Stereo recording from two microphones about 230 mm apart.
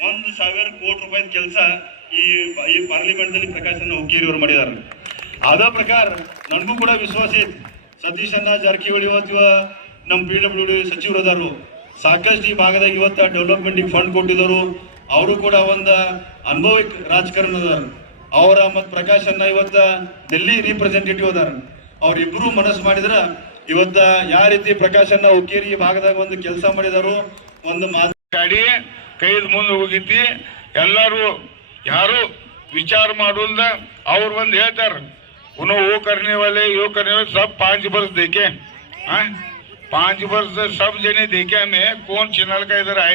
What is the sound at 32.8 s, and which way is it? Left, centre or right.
A man's voice, centre.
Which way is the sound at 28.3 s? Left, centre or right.
Centre.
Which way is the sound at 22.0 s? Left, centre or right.
Left.